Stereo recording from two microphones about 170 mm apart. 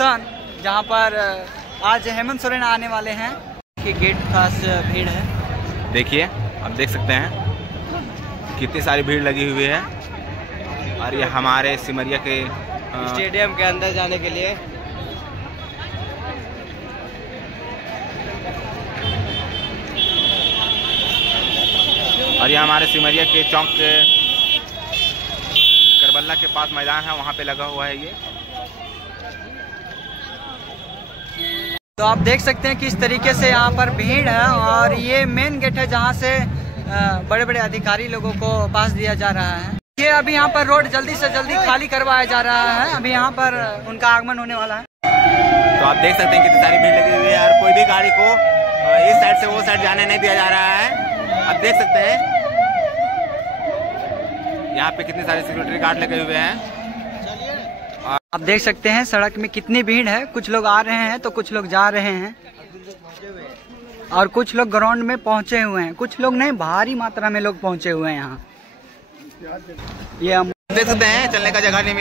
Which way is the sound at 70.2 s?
15° left (ahead or behind).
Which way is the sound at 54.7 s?
5° right (ahead or behind).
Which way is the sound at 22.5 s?
Centre (ahead or behind).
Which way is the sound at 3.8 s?
25° right (ahead or behind).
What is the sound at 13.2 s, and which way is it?
Speech, 25° left (ahead or behind).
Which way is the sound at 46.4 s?
10° right (ahead or behind).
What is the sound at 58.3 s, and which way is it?
Speech, 10° left (ahead or behind).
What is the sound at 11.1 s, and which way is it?
Speech, 5° left (ahead or behind).